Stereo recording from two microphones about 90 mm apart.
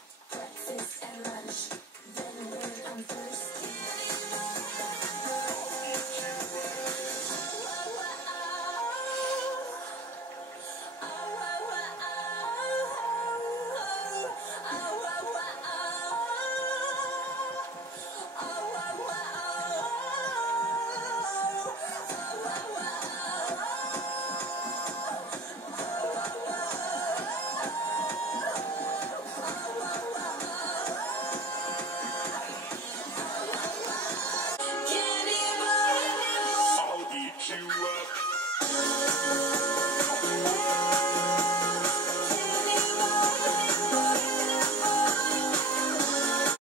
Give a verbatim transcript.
Breakfast and lunch, then when I'm thirsty.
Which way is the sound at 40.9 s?
50° left (ahead or behind).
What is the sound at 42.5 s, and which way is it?
Music, 25° left (ahead or behind).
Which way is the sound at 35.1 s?
20° left (ahead or behind).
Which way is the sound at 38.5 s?
15° left (ahead or behind).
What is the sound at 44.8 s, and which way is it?
Music, 25° left (ahead or behind).